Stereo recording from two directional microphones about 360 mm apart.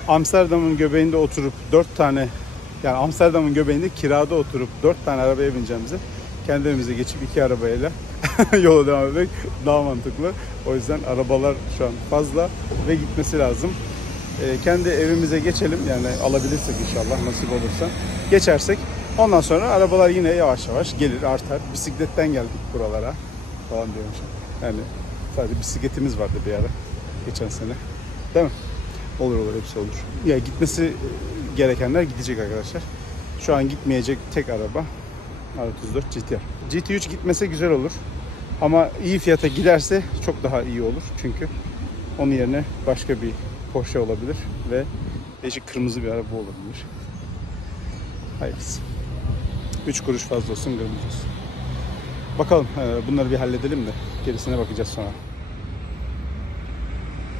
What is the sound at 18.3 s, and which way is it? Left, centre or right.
Speech, centre.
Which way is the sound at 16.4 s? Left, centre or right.
Right.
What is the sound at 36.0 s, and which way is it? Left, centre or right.
Speech, centre.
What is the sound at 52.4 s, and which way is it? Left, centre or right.
Speech, centre.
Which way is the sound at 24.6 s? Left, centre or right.
Centre.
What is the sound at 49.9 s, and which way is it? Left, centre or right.
Speech, centre.